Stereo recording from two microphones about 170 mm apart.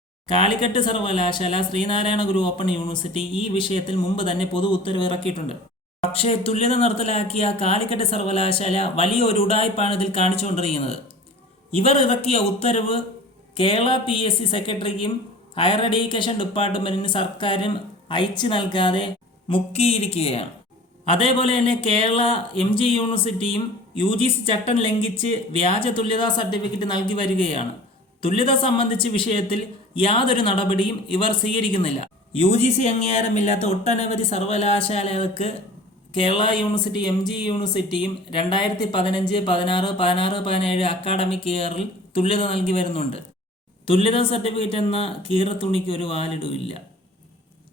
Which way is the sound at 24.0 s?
30° left (ahead or behind).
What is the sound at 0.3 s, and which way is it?
Speech, 30° left (ahead or behind).